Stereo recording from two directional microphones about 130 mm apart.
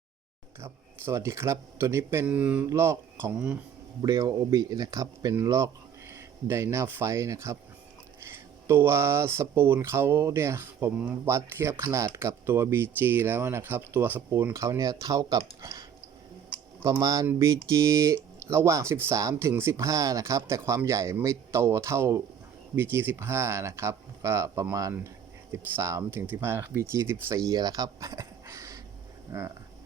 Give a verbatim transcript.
ครับสวัสดีครับตัวนี้เป็นลอกของเบรลโอบินะครับเป็นลอกไดนาไฟนะครับตัวสปูลเขาเนี่ยผมวัดเทียบขนาดกับตัว บี จี แล้วนะครับตัวสปูลเขาเนี่ยเท่ากับประมาณ บี จี ระหว่างสิบสามถึงสิบห้านะครับแต่ความใหญ่ไม่โตเท่า บี จี สิบห้านะครับก็ประมาณสิบสามถึงสิบห้า บี จี สิบสี่นะครับ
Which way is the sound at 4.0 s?
30° right (ahead or behind).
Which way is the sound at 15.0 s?
25° right (ahead or behind).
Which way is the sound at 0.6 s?
20° right (ahead or behind).